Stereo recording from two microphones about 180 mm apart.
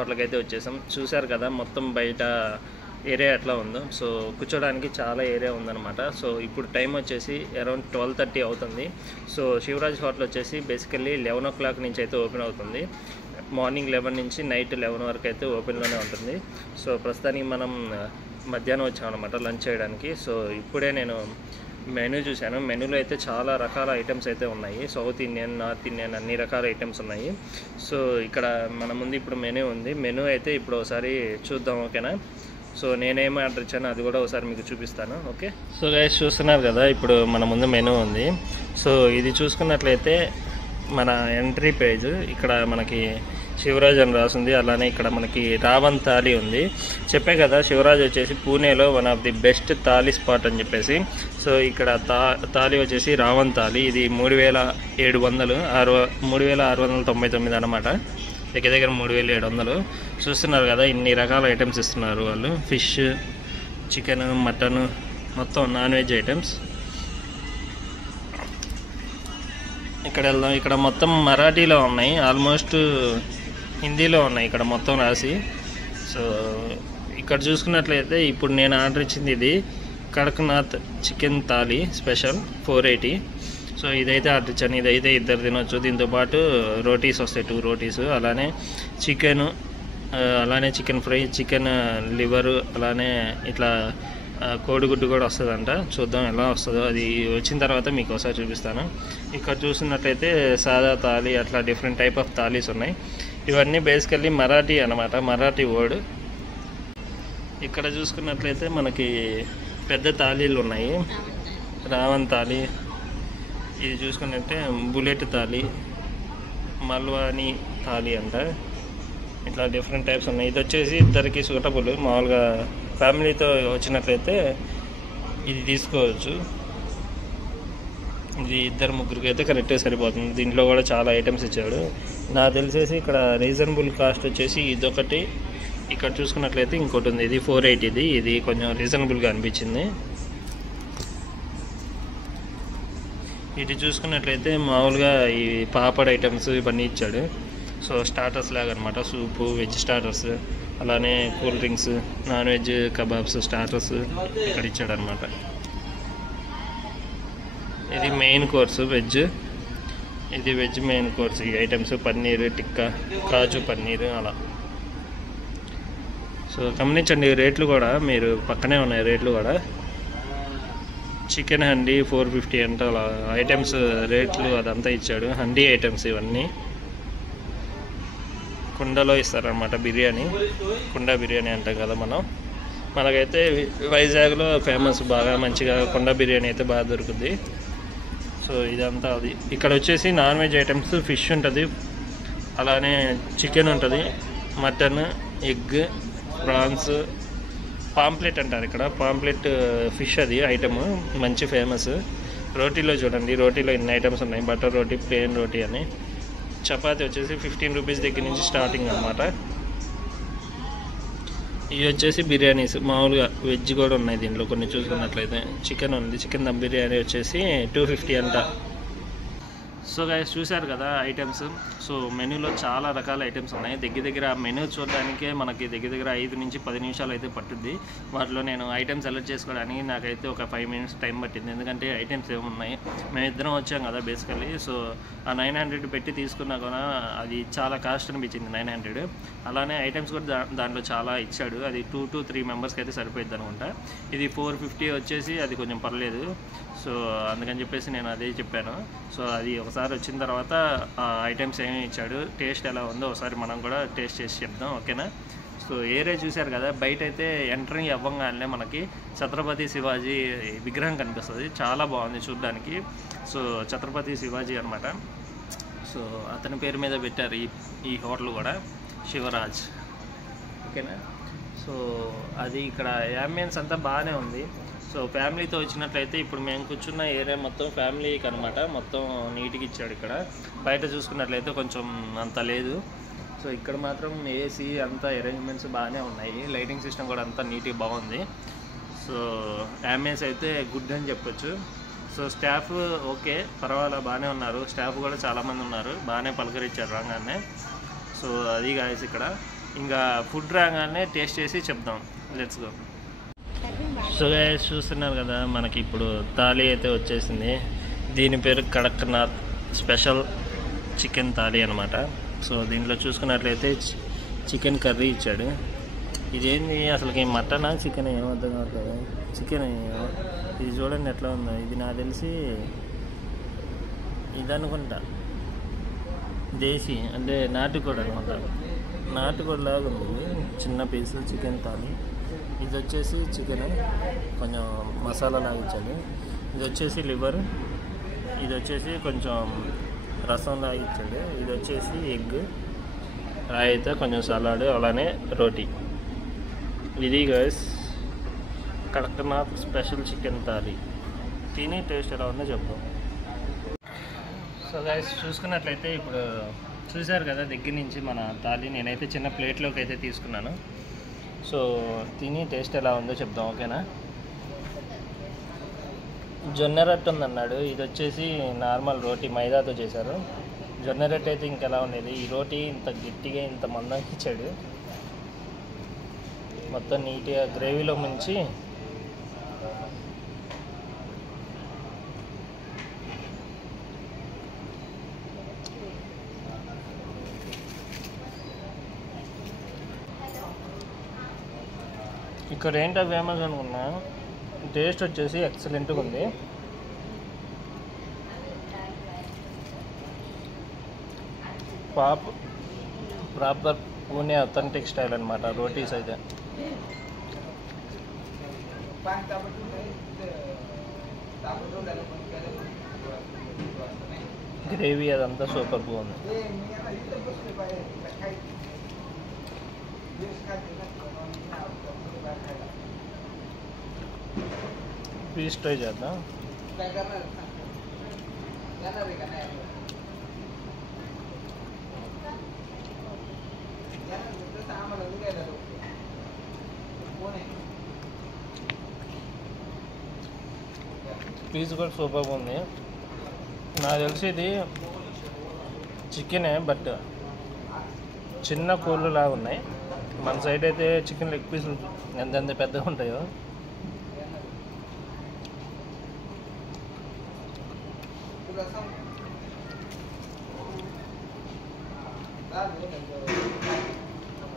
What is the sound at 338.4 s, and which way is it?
Speech, 10° right (ahead or behind).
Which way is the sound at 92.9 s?
Centre (ahead or behind).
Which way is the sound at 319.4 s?
15° right (ahead or behind).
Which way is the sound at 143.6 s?
5° right (ahead or behind).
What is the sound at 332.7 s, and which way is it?
Speech, 20° right (ahead or behind).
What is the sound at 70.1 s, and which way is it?
Speech, 5° right (ahead or behind).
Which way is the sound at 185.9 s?
Centre (ahead or behind).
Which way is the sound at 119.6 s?
10° right (ahead or behind).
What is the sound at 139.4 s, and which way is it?
Speech, 5° right (ahead or behind).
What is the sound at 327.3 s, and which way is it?
Speech, 10° left (ahead or behind).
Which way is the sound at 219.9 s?
5° right (ahead or behind).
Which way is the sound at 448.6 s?
Centre (ahead or behind).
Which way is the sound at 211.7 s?
Centre (ahead or behind).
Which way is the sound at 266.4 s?
15° right (ahead or behind).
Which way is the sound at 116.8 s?
5° right (ahead or behind).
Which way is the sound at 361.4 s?
5° left (ahead or behind).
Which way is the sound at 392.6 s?
5° right (ahead or behind).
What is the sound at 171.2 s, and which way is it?
Speech, centre (ahead or behind).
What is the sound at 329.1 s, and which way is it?
Speech, 15° right (ahead or behind).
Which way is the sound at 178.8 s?
Centre (ahead or behind).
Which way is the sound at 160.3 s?
5° right (ahead or behind).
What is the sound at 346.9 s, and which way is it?
Speech, 5° right (ahead or behind).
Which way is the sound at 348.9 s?
5° right (ahead or behind).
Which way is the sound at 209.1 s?
Centre (ahead or behind).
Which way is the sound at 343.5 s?
5° right (ahead or behind).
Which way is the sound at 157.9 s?
5° right (ahead or behind).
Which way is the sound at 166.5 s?
5° right (ahead or behind).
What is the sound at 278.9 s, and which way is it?
Speech, 35° left (ahead or behind).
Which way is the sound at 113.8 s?
10° right (ahead or behind).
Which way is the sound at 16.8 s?
5° right (ahead or behind).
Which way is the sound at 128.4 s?
10° right (ahead or behind).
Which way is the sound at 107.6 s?
5° right (ahead or behind).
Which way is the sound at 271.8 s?
15° right (ahead or behind).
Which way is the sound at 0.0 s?
5° right (ahead or behind).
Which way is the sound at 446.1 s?
Centre (ahead or behind).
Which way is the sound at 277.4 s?
35° left (ahead or behind).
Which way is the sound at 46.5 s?
5° right (ahead or behind).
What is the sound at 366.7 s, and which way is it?
Speech, 5° left (ahead or behind).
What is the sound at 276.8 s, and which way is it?
Speech, 15° left (ahead or behind).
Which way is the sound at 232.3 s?
5° right (ahead or behind).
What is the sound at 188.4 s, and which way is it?
Speech, 10° right (ahead or behind).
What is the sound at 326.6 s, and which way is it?
Speech, 15° right (ahead or behind).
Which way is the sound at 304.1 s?
10° right (ahead or behind).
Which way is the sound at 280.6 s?
10° right (ahead or behind).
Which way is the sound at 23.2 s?
5° right (ahead or behind).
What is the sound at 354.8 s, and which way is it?
Speech, centre (ahead or behind).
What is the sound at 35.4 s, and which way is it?
Speech, 5° right (ahead or behind).